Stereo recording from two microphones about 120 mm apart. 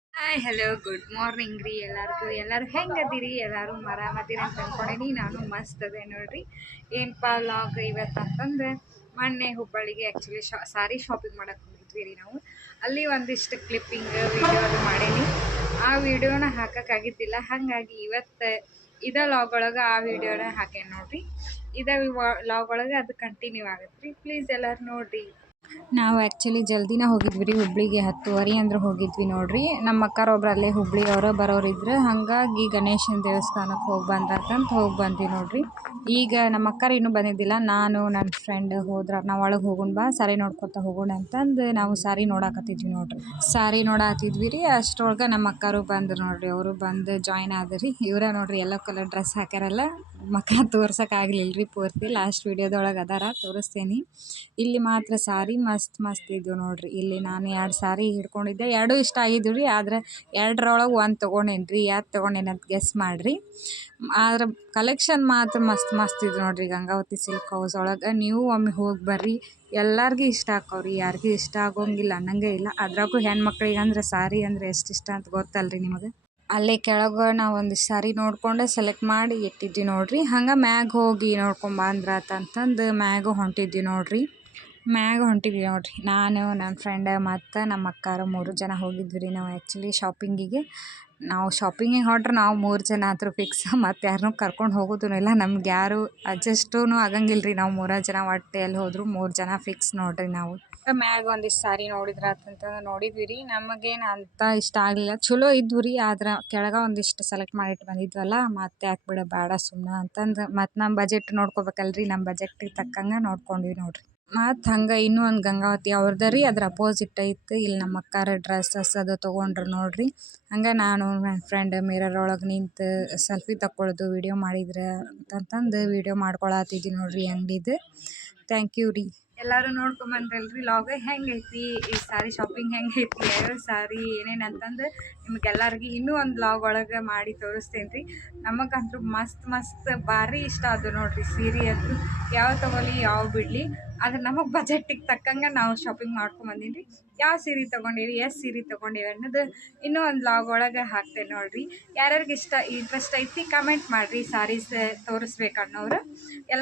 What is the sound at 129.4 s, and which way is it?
A man's voice, 15° left (ahead or behind).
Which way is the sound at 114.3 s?
40° right (ahead or behind).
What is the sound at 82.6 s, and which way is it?
A woman's voice, 30° right (ahead or behind).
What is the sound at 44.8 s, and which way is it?
Speech, 40° right (ahead or behind).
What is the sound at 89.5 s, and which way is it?
A woman's voice, 30° right (ahead or behind).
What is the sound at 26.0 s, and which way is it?
A woman's voice, 50° right (ahead or behind).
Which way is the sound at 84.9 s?
75° right (ahead or behind).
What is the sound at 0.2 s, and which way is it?
A man's voice, centre (ahead or behind).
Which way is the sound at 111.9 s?
30° right (ahead or behind).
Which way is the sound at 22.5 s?
15° left (ahead or behind).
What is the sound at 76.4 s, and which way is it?
Speech, 45° right (ahead or behind).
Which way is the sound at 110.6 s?
35° right (ahead or behind).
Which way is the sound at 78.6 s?
35° right (ahead or behind).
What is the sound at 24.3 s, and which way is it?
Speech, 15° left (ahead or behind).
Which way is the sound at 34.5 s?
40° right (ahead or behind).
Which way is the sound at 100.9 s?
50° right (ahead or behind).